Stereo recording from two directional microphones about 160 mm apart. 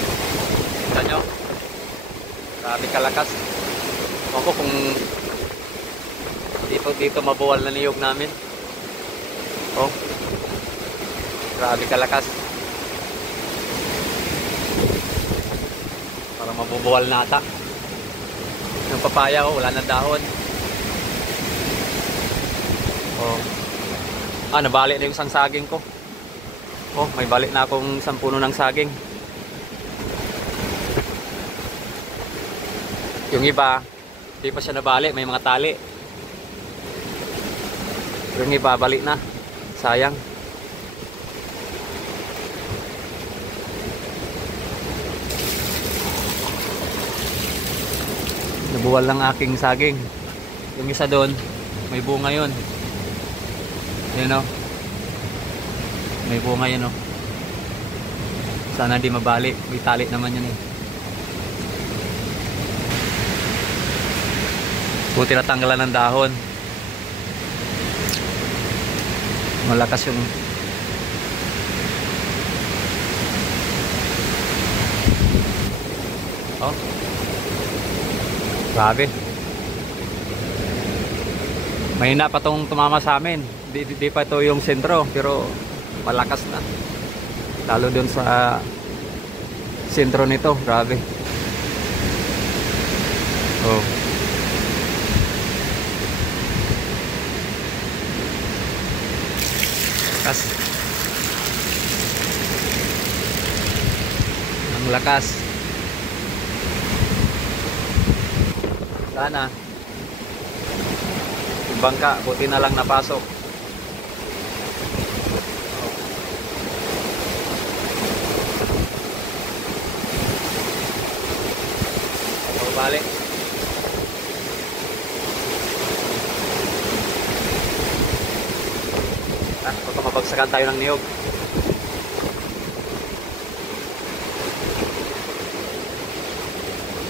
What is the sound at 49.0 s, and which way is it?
Speech, 15° left (ahead or behind).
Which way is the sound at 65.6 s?
Centre (ahead or behind).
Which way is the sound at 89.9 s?
15° left (ahead or behind).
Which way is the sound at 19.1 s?
Centre (ahead or behind).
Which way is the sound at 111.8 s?
15° left (ahead or behind).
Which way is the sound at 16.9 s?
55° left (ahead or behind).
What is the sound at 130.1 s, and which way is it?
Speech, 15° left (ahead or behind).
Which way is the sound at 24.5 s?
35° left (ahead or behind).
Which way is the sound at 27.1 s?
15° left (ahead or behind).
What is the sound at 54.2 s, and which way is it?
Speech, 10° right (ahead or behind).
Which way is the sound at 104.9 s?
20° left (ahead or behind).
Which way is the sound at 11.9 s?
Centre (ahead or behind).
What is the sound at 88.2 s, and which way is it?
Speech, 15° left (ahead or behind).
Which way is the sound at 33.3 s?
25° left (ahead or behind).